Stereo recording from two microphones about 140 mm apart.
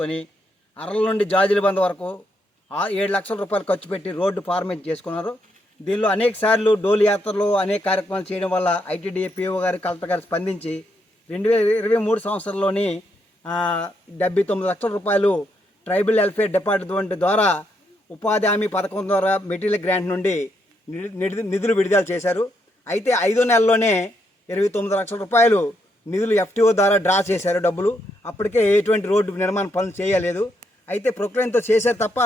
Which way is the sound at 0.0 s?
5° left (ahead or behind).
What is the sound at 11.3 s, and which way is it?
A man's voice, 10° left (ahead or behind).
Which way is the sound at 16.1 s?
10° left (ahead or behind).